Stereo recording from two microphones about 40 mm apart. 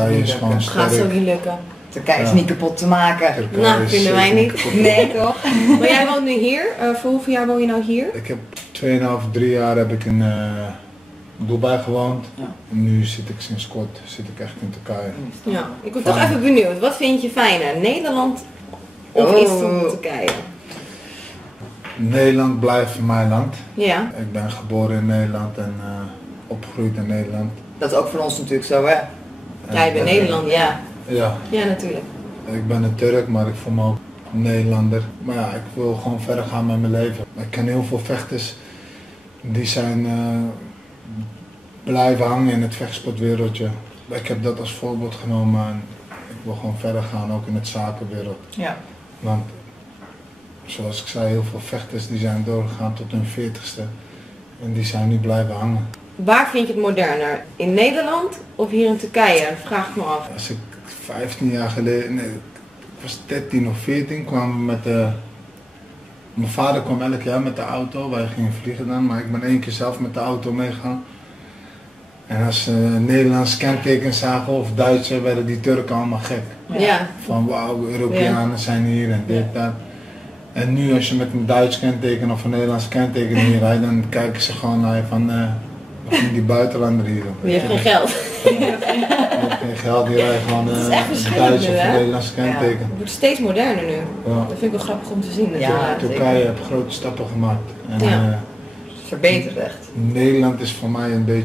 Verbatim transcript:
Hij is gewoon sterk. Gaat zo niet lukken. Turkije is ja. niet kapot te maken. Turkije nou, vinden wij niet. Nee toch? Maar jij woont nu hier. Uh, voor hoeveel jaar woon je nou hier? Ik heb tweeënhalf, drie jaar heb ik in uh, Dubai gewoond. Ja. En nu zit ik sinds kort zit ik echt in Turkije. Ja. Ik ben toch even benieuwd. Wat vind je fijner? Nederland of oh. Istanbul, Turkije? Nederland blijft mijn land. Ja. Ik ben geboren in Nederland en uh, opgegroeid in Nederland. Dat is ook voor ons natuurlijk zo, hè? Ja, je bent Nederland, ja. Ja. Ja, natuurlijk. Ik ben een Turk, maar ik voel me ook Nederlander. Maar ja, ik wil gewoon verder gaan met mijn leven. Ik ken heel veel vechters die zijn uh, blijven hangen in het vechtsportwereldje. Ik heb dat als voorbeeld genomen en ik wil gewoon verder gaan, ook in het zakenwereld. Ja. Want zoals ik zei, heel veel vechters die zijn doorgegaan tot hun veertigste en die zijn nu blijven hangen. Waar vind je het moderner? In Nederland of hier in Turkije? Dat vraag ik me af. Als ik vijftien jaar geleden, nee, ik was dertien of veertien, kwamen we met de... Mijn vader kwam elk jaar met de auto, wij gingen vliegen dan, maar ik ben één keer zelf met de auto meegegaan. En als ze uh, Nederlands kenteken zagen of Duitser, werden die Turken allemaal gek. Ja. Van wauw, Europeanen ja. zijn hier en dit, dat. En nu als je met een Duits kenteken of een Nederlands kenteken hier rijdt, dan kijken ze gewoon naar je van... Uh, die buitenlander hier. Je hebt geen geld. Je hebt geen geld, hier rijdt gewoon uh, een Duits of een Nederlands kenteken. Ja. Het wordt steeds moderner nu. Ja. Dat vind ik wel grappig om te zien. Ja, Turkije heeft grote stappen gemaakt. En, ja. uh, verbeterd echt. Nederland is voor mij een beetje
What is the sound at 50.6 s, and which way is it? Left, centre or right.
Speech, centre.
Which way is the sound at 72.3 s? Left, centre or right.
Centre.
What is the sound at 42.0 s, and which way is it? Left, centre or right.
Speech, centre.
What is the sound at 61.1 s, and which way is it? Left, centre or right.
Speech, centre.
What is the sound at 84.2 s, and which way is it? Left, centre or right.
A woman's voice, centre.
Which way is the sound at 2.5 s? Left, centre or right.
Centre.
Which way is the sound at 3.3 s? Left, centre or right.
Centre.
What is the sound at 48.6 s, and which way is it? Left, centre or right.
Speech, centre.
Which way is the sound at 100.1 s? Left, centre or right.
Centre.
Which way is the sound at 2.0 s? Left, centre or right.
Centre.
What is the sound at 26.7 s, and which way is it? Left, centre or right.
Speech, centre.